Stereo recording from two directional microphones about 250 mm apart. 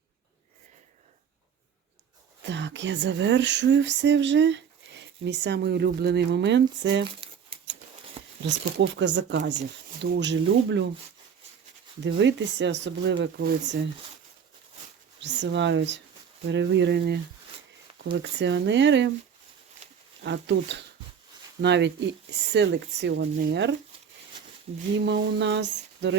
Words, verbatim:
Так, я завершую все вже. Мій самий улюблений момент – це розпаковка заказів. Дуже люблю дивитися, особливо коли це присилають перевірені колекціонери. А тут навіть і селекціонер Діма у нас. До речі,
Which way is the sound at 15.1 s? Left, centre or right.
Right.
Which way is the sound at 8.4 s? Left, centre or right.
Right.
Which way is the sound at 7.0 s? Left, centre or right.
Centre.